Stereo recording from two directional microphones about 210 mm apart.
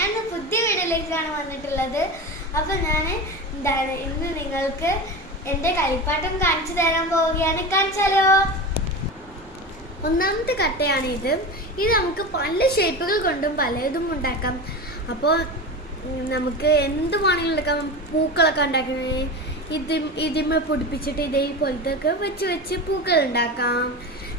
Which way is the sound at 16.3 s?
50° left (ahead or behind).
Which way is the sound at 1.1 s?
10° left (ahead or behind).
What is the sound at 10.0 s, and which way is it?
A woman's voice, 45° left (ahead or behind).